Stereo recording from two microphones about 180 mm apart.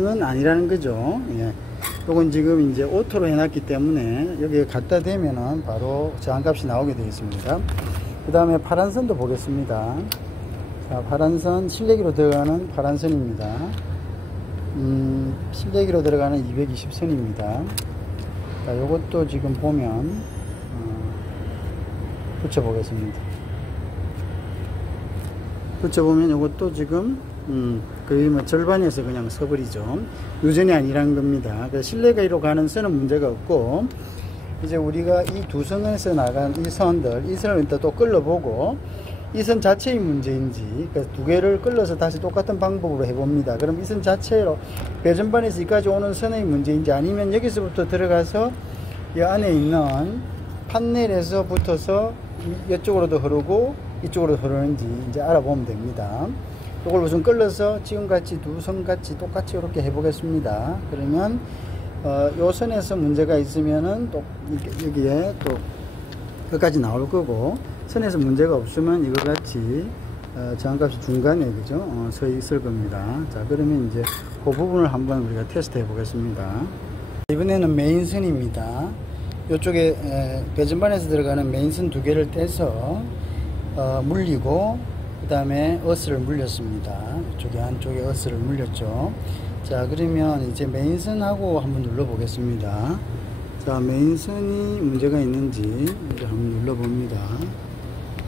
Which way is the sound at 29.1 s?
Centre (ahead or behind).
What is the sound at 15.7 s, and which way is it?
Speech, 5° left (ahead or behind).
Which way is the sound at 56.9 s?
5° left (ahead or behind).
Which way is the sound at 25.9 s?
15° left (ahead or behind).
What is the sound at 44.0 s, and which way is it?
Speech, 5° left (ahead or behind).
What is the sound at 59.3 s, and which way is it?
Speech, 5° left (ahead or behind).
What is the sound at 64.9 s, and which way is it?
Speech, 15° left (ahead or behind).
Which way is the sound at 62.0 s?
5° left (ahead or behind).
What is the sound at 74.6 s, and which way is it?
Speech, centre (ahead or behind).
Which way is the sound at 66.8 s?
10° left (ahead or behind).